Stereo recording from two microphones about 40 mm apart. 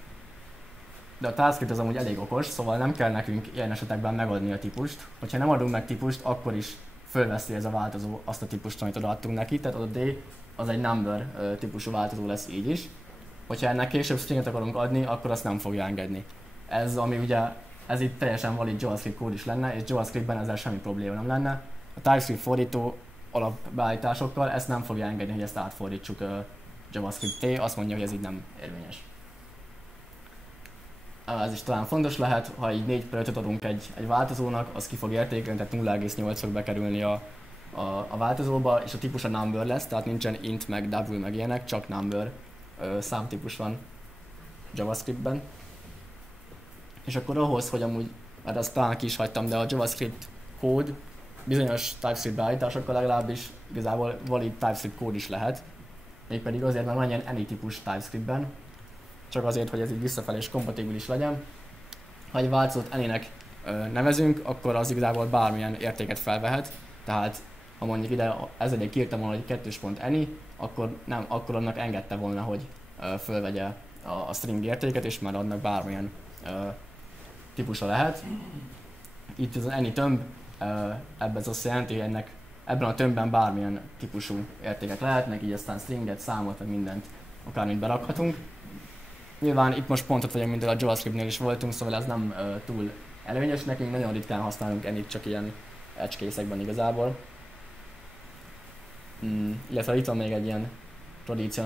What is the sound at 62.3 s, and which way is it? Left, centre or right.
Speech, centre.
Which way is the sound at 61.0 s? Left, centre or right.
Centre.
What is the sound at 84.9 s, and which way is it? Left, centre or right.
Speech, centre.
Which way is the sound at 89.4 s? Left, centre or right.
Centre.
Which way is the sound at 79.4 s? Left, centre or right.
Centre.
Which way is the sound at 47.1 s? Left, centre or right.
Centre.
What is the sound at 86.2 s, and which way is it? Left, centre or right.
Speech, centre.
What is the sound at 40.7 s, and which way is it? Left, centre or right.
Speech, centre.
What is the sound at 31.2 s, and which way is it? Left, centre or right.
Speech, centre.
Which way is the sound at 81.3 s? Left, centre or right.
Centre.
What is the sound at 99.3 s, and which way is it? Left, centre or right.
Speech, centre.